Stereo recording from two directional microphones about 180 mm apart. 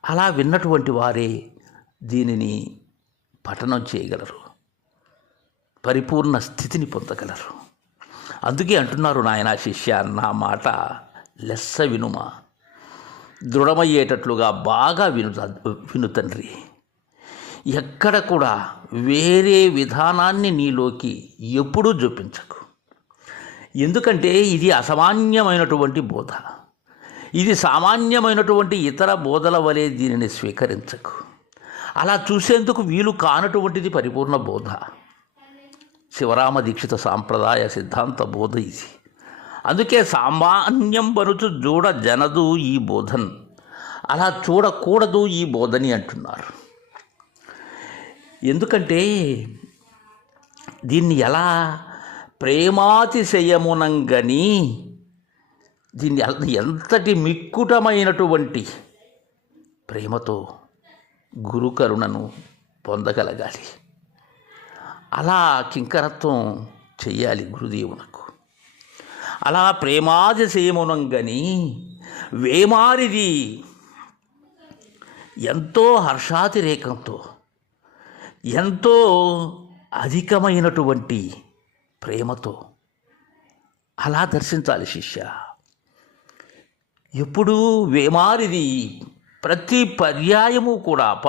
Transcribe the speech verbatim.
అలా విన్నటువంటి వారే దీనిని పఠనం చేయగలరు, పరిపూర్ణ స్థితిని పొందగలరు. అందుకే అంటున్నారు, నాయనా శిష్య, నా మాట లెస్స వినుమా, దృఢమయ్యేటట్లుగా బాగా విను విను తండ్రి. ఎక్కడ కూడా వేరే విధానాన్ని నీలోకి ఎప్పుడూ జొప్పించకు. ఎందుకంటే ఇది అసామాన్యమైనటువంటి బోధ. ఇది సామాన్యమైనటువంటి ఇతర బోధల వలె దీనిని స్వీకరించకు. అలా చూసేందుకు వీలు కానటువంటిది పరిపూర్ణ బోధ. శివరామ దీక్షిత సాంప్రదాయ సిద్ధాంత బోధ ఇది. అందుకే సామాన్యం బరుచు చూడ జనదు ఈ బోధన్, అలా చూడకూడదు ఈ బోధని అంటున్నారు. ఎందుకంటే దీన్ని ఎలా ప్రేమాతిశయమునంగని, దీన్ని ఎంతటి మిక్కుటమైనటువంటి ప్రేమతో గురుకరుణను పొందగలగాలి. అలా కింకరత్వం చెయ్యాలి గురుదేవునకు. అలా ప్రేమాతిశయమునంగని వేమారిది ఎంతో హర్షాతిరేకంతో, ఎంతో అధికమైనటువంటి ప్రేమతో అలా దర్శించాలి శిష్య. ఎప్పుడూ వేమారిది ప్రతి పర్యాయము కూడా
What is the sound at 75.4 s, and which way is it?
A man's voice, 45° left (ahead or behind).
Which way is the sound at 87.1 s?
50° left (ahead or behind).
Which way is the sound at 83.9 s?
45° left (ahead or behind).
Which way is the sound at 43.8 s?
25° left (ahead or behind).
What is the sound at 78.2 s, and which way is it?
A man's voice, 45° left (ahead or behind).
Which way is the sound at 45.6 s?
15° left (ahead or behind).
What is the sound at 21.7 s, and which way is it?
Speech, 40° left (ahead or behind).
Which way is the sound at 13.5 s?
40° left (ahead or behind).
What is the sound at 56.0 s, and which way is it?
Speech, 35° left (ahead or behind).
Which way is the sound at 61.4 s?
35° left (ahead or behind).